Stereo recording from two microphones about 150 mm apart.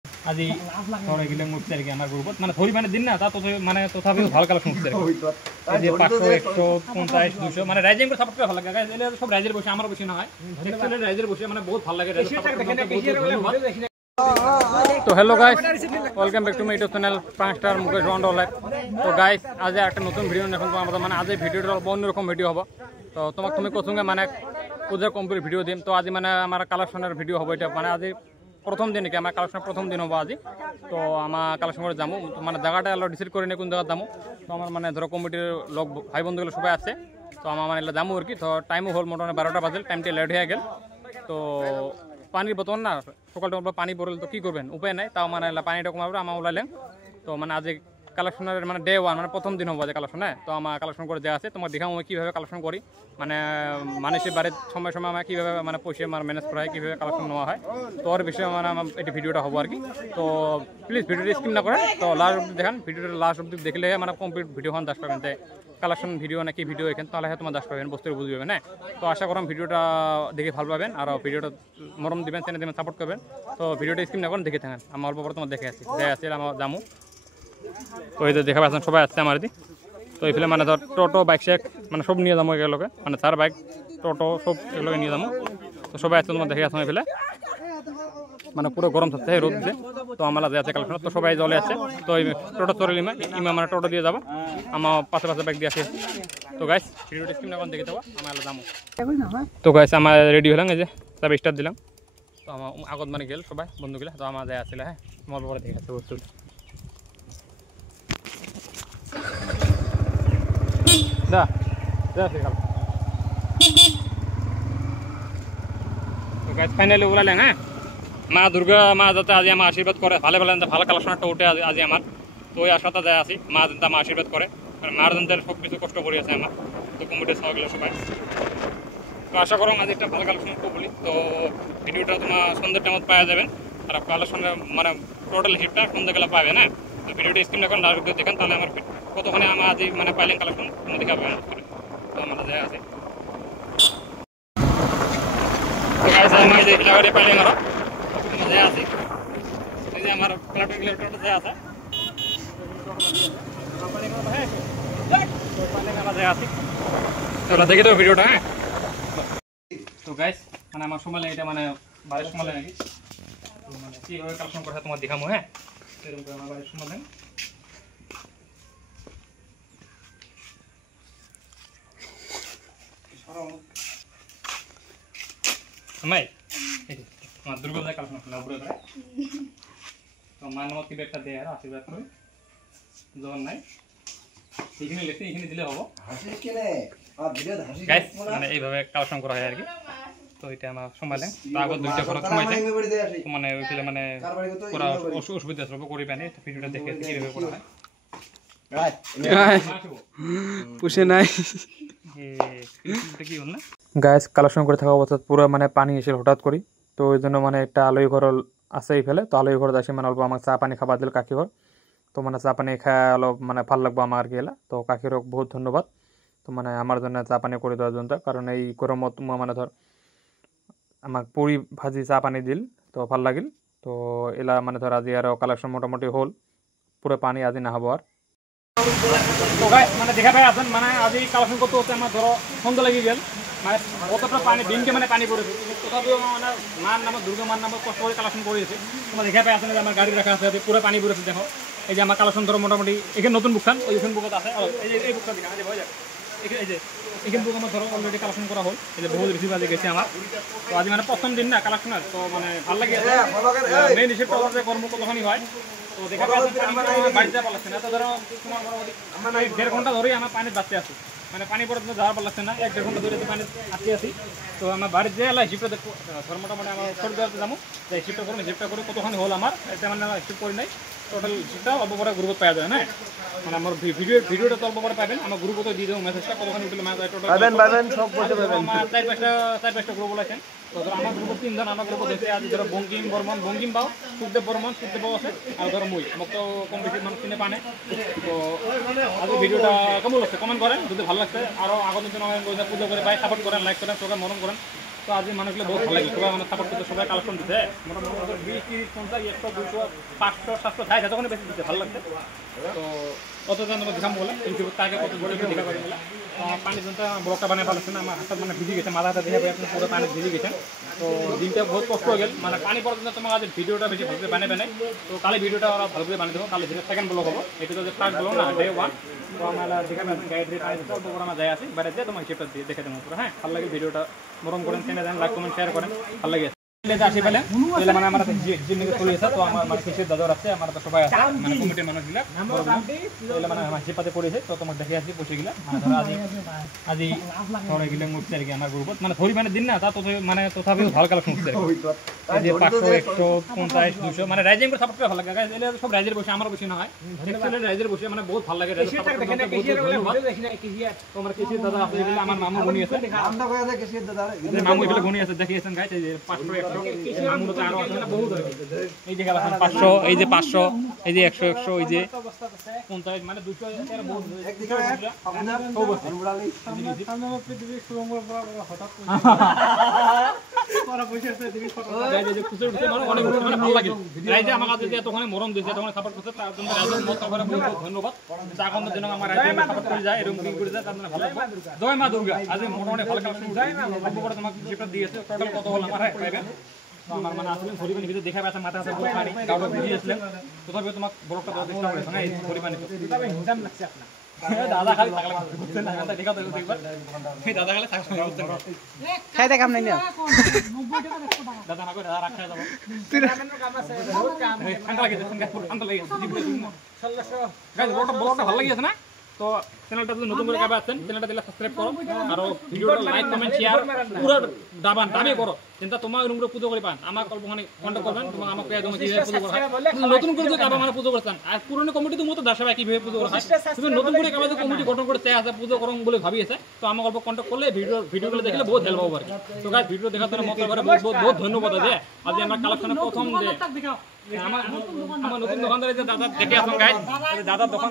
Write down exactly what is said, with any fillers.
আজি ধৰ এগিলে মোৰ বিচাৰি আমাৰ গ্ৰুপত মানে ধৰি মানে দিন না তাত মানে তথাপিও ভাল কালেকশ্যন বিচাৰি আজি পাঁচশ একশ পঞ্চাশ দুইশ মানে ৰাইজিং কৰি সাপোর্ট ভাল লাগে গাইজ এলে সব ৰাইজের বসে আমার বসে না হয় একচুয়ালি রাইজের বসে মানে বহুত ভাল লাগে তো hello guys welcome back to my YouTube channel পাঁচ স্টার মুকেশ রাউন্ড অল তো গাইজ আজ একটা নতুন ভিডিও এখন তোমাদের মানে আজ ভিডিওটা অন্যরকম ভিডিও হব তো তোমাক তুমি কোচুঙ্গে মানে পূজার কমপ্লিট ভিডিও দিম তো আজি মানে আমার কালেকশনের ভিডিও হব এটা মানে আজি প্রথম দিন কি আমার কালেকশন প্রথম দিন হবো আজি তো আমার কালেকশন করে যাবো মানে জায়গাটা এলো ডিসাইড করে নিয়ে কোন জায়গা যাবো তো আমার মানে ধরো কমিটির লোক ভাই বন্ধুগুলো সবাই আছে তো আমার মানে এলো যাবো আর কি তো টাইমও হল মোটামুটি বারোটা বাজল টাইমটা লেট হয়ে গেল তো পানির বোতল না সকাল টাইম পানি পড়ল তো কী করবেন উপায় নাই তাও মানে পানিটা কমাবে আমার ওলাইলেন তো মানে আজ কালেকশনের মানে ডে ওয়ান মানে প্রথম দিন হবো যে কালেকশন হ্যাঁ তো আমার কালেকশন করে দেওয়া আছে তোমার দেখাম আমি কীভাবে কালেকশন করি মানে মানুষের বাড়ির সময় সময় আমার কীভাবে মানে পয়সা আমার ম্যানেজ করা হয় কীভাবে কালেকশন নেওয়া হয় তো ওর বিষয়ে মানে আমার এটি ভিডিওটা হবো আর কি তো প্লিজ ভিডিওটি স্কিপ না করে তো লাস্ট অব্দি দেখান ভিডিওটা লাস্ট অব্দি দেখলে মানে কমপ্লিট ভিডিওখন দাস পাবেন যে কালেকশন ভিডিও নাকি ভিডিও এখানে তাহলে তোমার দাস পাবেন বস্তু বুঝে পাবেন হ্যাঁ তো আশা করলাম ভিডিওটা দেখে ভালো পাবেন আর ভিডিওটা মরম দিবেন চ্যানেল দিবেন সাপোর্ট করবেন তো ভিডিওটা স্কিপ না করেন দেখে থাকেন আমার অল্প পরে তোমার দেখে আসি যাই আসি আমার জামু তো এই যে দেখা পাচ্ছেন সবাই আসছে আমার দি তো এইফালে মানে ধর টোটো বাইক শেক মানে সব নিয়ে যাবো এগুলোকে মানে চার বাইক টোটো সব এগুলোকে নিয়ে যাবো তো সবাই আসছে তোমার দেখে আসো এইফালে মানে পুরো গরম থাকছে রোদ দিয়ে তো আমার যে আছে কালেকশন তো সবাই জলে আছে তো এই টোটো চলে ইমা ইমা মানে টোটো দিয়ে যাবো আমার পাশে পাশে বাইক দিয়ে আসে তো গাইস ভিডিওটা স্ক্রিনে এখন দেখে দেবো আমার যাবো তো গাইস আমার রেডি হলাম এই যে সব স্টার্ট দিলাম তো আমার আগত মানে গেল সবাই বন্ধুগুলা তো আমার যায় আসলে হ্যাঁ তোমার পরে দেখে আছে বস্তু Da, da fikal. तो गाइस फाइनली बोला हैं माँ दुर्गा माँ जाते आज आम आशीर्वाद करे भाले भाले भालो कालेक्शनটা উঠে आज আমার তো ওই আশাটা যায় আছি মা জানতে আমার আশীর্বাদ করে কারণ মার জানতে সব কিছু কষ্ট করে আছে আমার তো কমিটি সবাইগুলো সবাই তো আশা করো আজ একটা ভালো কালেকশন করব বলি তো ভিডিওটা তোমার সন্ধ্যার টাইমত পাওয়া যাবেন আর কালেকশনের মানে টোটাল হিটটা সন্ধ্যাবেলা পাবে না তো ভিডিওটা স্ক্রিন এখন লাস্ট অবধি দেখেন তাহলে আমার কতক্ষণে আমার আজ মানে পাইলেন কালেকশন তুমি দেখে পাবেন তো আমরা যায় আছে তো গাইস আমি যে জায়গাটা পাইলেন আর যায় আছে এই যে আমার কালেকশন রিলেটেড যায় আছে তো পাইলেন হ্যাঁ তো পাইলেন আমরা যায় আছে তো দেখে দাও ভিডিওটা হ্যাঁ তো গাইস মানে আমার সময় এটা মানে বারের সময় লাগে তো মানে কিভাবে কালেকশন করতে তোমার দেখামু হ্যাঁ এরকম করে আমার বারের সময় লাগে Mai, ini, mak dulu kita kalau nak labur kan, तो मानो कि बेटा दे यार आशीर्वाद करो, जोन नहीं, इखने लेते इखने दिले होगा, हासिल के ने, आप वीडियो हासिल guys, मैंने ये भावे कालशम करा है यार की, तो इटे हमारा संभालें, ताकत दूसरे फरक संभालते, तो मैंने इसलिए मैंने पूरा उस उस विद्या स्वरूप कोरी पहने, तो वीडियो देखे किसी भी कोरा है, right, पूछे नहीं, ये देखिए उन्ना গাইস কালেকশন করে থাকা অবস্থা পুরো মানে পানি এসে হঠাৎ করি তো ওই জন্য মানে একটা আলোই ঘর আছে এই ফেলে তো আলোই ঘর আসি মানে অল্প আমার চা পানি খাবার দিল কাকি ঘর তো মানে চা পানি খায় অল্প মানে ভাল লাগবো আমার গেলা তো কাকির বহুত ধন্যবাদ তো মানে আমার জন্য চা পানি করে দেওয়ার জন্য কারণ এই গরমত মানে ধর আমাক পুরি ভাজি চা পানি দিল তো ভাল লাগিল তো এলা মানে ধর আজি আর কালেকশন মোটামুটি হল পুরো পানি আজি না হবার তো গাইস মানে দেখা পাই আছেন মানে আজি কালেকশন করতে হচ্ছে আমার ধরো সন্ধ্যা লেগে গেল মানে কতটা পানি দিনকে মানে পানি পড়েছে তথাপিও মানে মান নাম দুর্গা মান নাম কষ্ট করে কালেকশন করেছে তোমরা দেখা পাই আছেন যে আমার গাড়ি রাখা আছে পুরো পানি পড়েছে দেখো এই যে আমার কালেকশন ধরো মোটামুটি এখানে নতুন বুকখান ওই ওখানে বুকত আছে এই যে এই বুকটা দিকে আজ হয়ে যাবে এই যে এখানে বুক আমার ধরো অলরেডি কালেকশন করা হল এই যে বহুত বেশি বাজে গেছে আমার তো আজ মানে প্রথম দিন না কালেকশনের তো মানে ভালো লাগে মেইন হিসেবে অলরেডি কর্ম কতখানি হয় তো দেখা পাচ্ছেন আমার বাড়িতে পালাচ্ছে না তো ধরো তোমার মোটামুটি আমরা দেড় ঘন্টা ধরেই আমার পানি বাঁচতে আছি মানে পানি পড়ে যাওয়ার পালাচ্ছে না এক দেড় ঘন্টা ধরে পানি আটকে আছি তো আমার বাড়িতে যে এলা হিসেবটা দেখো ধর মোটামুটি আমার সরে দেওয়াতে যাবো যে হিসেবটা করুন হিসেবটা করে কতখানি হল আমার এটা মানে হিসেব করি নাই টোটাল হিসেবটা অল্প করে গ্রুপত পাওয়া যায় না মানে আমার ভিডিও ভিডিওটা তো অল্প করে পাবেন আমার গ্রুপত দিয়ে দেবো মেসেজটা কতখানি উঠলে মানে টোটাল পাবেন পাবেন সব বলতে পাবেন আমার চার পাঁচটা চার পাঁচটা গ্রুপ আছেন তো ধর আমার গ্রুপত তিনজন আমার গ্রুপত হচ্ছে আজ ধরো বঙ্কিম বর্মন বঙ্কিম বাউ সুখদেব বর্মন সুখদেব বাউ আছে আর ধরো মুই মোক তো কম বেশি মানুষ চিনে পানে তো আজ ভিডিওটা কেমন লাগছে কমেন্ট করেন যদি ভালো লাগছে আরও আগত দিন পুজো করে পাই সাপোর্ট করেন লাইক করেন সবাই মরম করেন তো আজ মানুষগুলো বহুত ভালো লাগে সবাই মানে সাপোর্ট করতে সবাই কালেকশন দিতে মোটামুটি বিশ তিরিশ পঞ্চাশ একশো দুশো পাঁচশো সাতশো ষাট যতক্ষণ বেশি দিতে ভালো লাগছে তো কত জন দেখাম বলে ইউটিউবে তাকে কত বড় দেখা পাবেন বলে পানি জনটা ব্লকটা বানিয়ে পারছে না আমার হাতটা মানে ভিজে গেছে মাথাটা দেখে আপনি পুরো পানি ভিজে গেছেন তো দিনটা বহুত কষ্ট হয়ে গেল মানে পানি পড়ার জন্য তোমার আজ ভিডিওটা বেশি ভালো করে বানিয়ে বানাই তো কালি ভিডিওটা ওরা ভালো করে বানিয়ে দেবো কালি ভিডিও সেকেন্ড ব্লগ হবো এটা তো ফার্স্ট ব্লগ না ডে ওয়ান তো আমরা দেখা পাচ্ছি গাইড দিয়ে পানি অল্প করে আমরা যাই আসি বাইরে দিয়ে তোমার হিসেবটা দিয়ে দেখে দেবো পুরো হ্যাঁ ভালো লাগে ভিডিওটা মরম করেন চেনে দেন লাইক কমেন্ট শেয়ার করেন ভালো লাগে আসি পেলে তাহলে মানে আমার জিন্দিগি চলে এসে তো আমার মানে কিসের দাদর আছে আমার তো সবাই আছে মানে কমিটির মানুষগুলা তাহলে মানে আমার হিসেবে পড়েছে তো তোমাকে দেখে আসি পয়সা গিলা মানে ধরো আজি আজি ধরে গেলে মুখতে আর কি আমার গ্রুপত মানে ধরি মানে দিন না তা তো মানে তথাপিও ভালো কালেকশন হচ্ছে এই যে পাঁচশো একশো পঞ্চাশ দুশো মানে রাইজিং করে সাপোর্ট করে ভালো লাগে এলে সব রাইজের বসে আমার বসে না হয় দেখলে রাইজের বসে মানে বহুত ভালো লাগে রাইজের সাপোর্ট করতে বহুত ধন্যবাদ তোমার কিসের দাদা আছে গেলে আমার মামু গুনি আছে আমরা কই আছে কিসের দাদা মামু এগুলো গুনি আছে দেখিয়েছেন গাইস এই যে পাঁচশো এই যে পাঁচশো এই যে পাঁচশো এই যে একশো একশো এই যে পঞ্চাশ মানে দুশো এতখানি মরম দিয়েছে তখন সাপোর্ট করছে তার জন্য ধন্যবাদ এখন যেন আমার সাপোর্ট করে যায় এরকম করে যায় তার জন্য ভালো জয় মা দুর্গা আজ মোটামুটি ভালো কালেকশন তোমাকে যেটা দিয়েছে টোটাল কত হল আমার পাইবেন আমার মানে আসলে পরিমাণ ভিতরে দেখা পাচ্ছে মাথা আছে বহুত পানি গাউডা ভিজে আসলেন তথাপিও তোমাক ব্লকটা দেওয়ার চেষ্টা করেছো না এই পরিমাণ তবে হিসাব লাগছে আপনার দাদা খালি থাকলে বুঝছেন না কথা দেখা তো একবার এই দাদা খালি থাকছে বুঝছেন খাই দেখাম নাই না নব্বই টাকা একশো টাকা দাদা না করে দাদা রাখা যাব তুই রামের কাম আছে বহুত কাম ঠান্ডা লাগে ঠান্ডা ঠান্ডা লাগে ষোলোশো গাইস ব্লকটা ব্লকটা ভালো লাগিয়েছে না তো চ্যানেলটা যদি নতুন করে কাবে আছেন চ্যানেলটা দিলে সাবস্ক্রাইব করো আর ভিডিওটা লাইক কমেন্ট শেয়ার পুরো দাবান দাবি করো চিন্তা তোমার রুমরে পুজো করে পান আমার কল্পখানে কন্টাক্ট করবেন তোমার আমাকে একদম কিভাবে পুজো করা হয় নতুন করে যদি কাবে মানে পুজো করছেন আর পুরনো কমিটি তো মতো দর্শক কিভাবে পুজো করা হয় তুমি নতুন করে কাবে কমিটি গঠন করতে আছে পুজো করম বলে ভাবিয়েছে তো আমার অল্প কন্টাক্ট করলে ভিডিও ভিডিওগুলো দেখলে বহুত হেল্প হবে তো গাইস ভিডিও দেখার জন্য মত করে বহুত বহুত ধন্যবাদ আছে আজ আমরা কালেকশনের প্রথম যে আমার আমার নতুন দোকানদার যে দাদা দেখে আসুন গাইস দাদা দোকান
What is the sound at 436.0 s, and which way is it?
Speech, 90° left.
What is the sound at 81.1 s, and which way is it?
Speech, 20° right (ahead or behind).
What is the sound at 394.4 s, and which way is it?
Speech, 20° left (ahead or behind).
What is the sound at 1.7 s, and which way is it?
Speech, 70° left (ahead or behind).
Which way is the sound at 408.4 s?
25° left (ahead or behind).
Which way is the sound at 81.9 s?
10° right (ahead or behind).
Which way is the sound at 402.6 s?
5° left (ahead or behind).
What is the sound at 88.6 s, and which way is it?
Speech, 25° left (ahead or behind).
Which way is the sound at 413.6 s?
30° left (ahead or behind).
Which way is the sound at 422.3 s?
35° left (ahead or behind).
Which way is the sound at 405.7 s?
20° left (ahead or behind).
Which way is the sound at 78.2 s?
10° left (ahead or behind).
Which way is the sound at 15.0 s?
5° left (ahead or behind).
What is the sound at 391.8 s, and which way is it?
Speech, 15° left (ahead or behind).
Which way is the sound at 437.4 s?
20° right (ahead or behind).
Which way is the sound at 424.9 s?
35° left (ahead or behind).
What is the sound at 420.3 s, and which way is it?
Speech, 35° left (ahead or behind).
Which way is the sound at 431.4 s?
35° left (ahead or behind).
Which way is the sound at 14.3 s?
90° left.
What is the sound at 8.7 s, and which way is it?
Speech, 25° left (ahead or behind).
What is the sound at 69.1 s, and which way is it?
Speech, 5° left (ahead or behind).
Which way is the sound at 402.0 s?
15° left (ahead or behind).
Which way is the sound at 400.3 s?
15° left (ahead or behind).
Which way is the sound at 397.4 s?
90° left.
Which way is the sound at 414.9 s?
35° left (ahead or behind).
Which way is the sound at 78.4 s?
5° right (ahead or behind).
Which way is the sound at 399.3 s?
15° right (ahead or behind).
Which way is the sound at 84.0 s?
15° left (ahead or behind).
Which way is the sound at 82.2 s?
20° right (ahead or behind).